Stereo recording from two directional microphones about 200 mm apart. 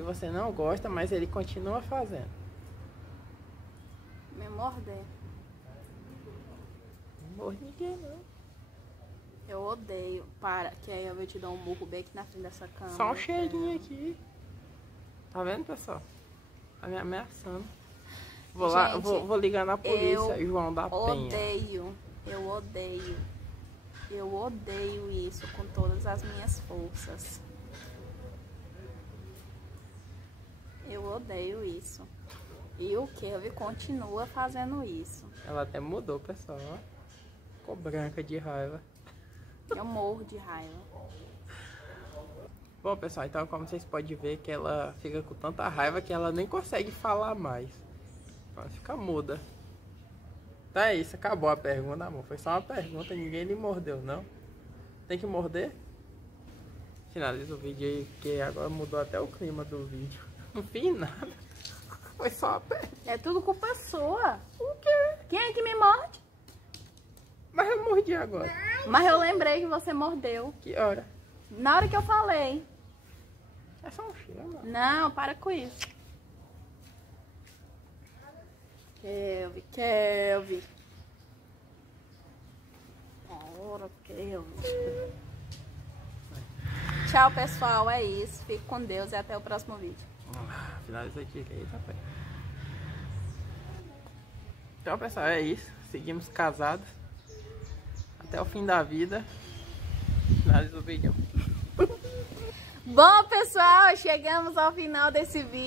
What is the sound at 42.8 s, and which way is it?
Speech, 5° left (ahead or behind).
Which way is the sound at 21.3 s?
15° right (ahead or behind).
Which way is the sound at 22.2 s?
15° right (ahead or behind).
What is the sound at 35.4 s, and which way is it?
Speech, 5° left (ahead or behind).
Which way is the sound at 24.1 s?
15° right (ahead or behind).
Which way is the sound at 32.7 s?
20° right (ahead or behind).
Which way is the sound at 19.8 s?
15° right (ahead or behind).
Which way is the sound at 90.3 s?
Centre (ahead or behind).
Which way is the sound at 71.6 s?
10° right (ahead or behind).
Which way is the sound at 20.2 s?
5° left (ahead or behind).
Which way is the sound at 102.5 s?
15° right (ahead or behind).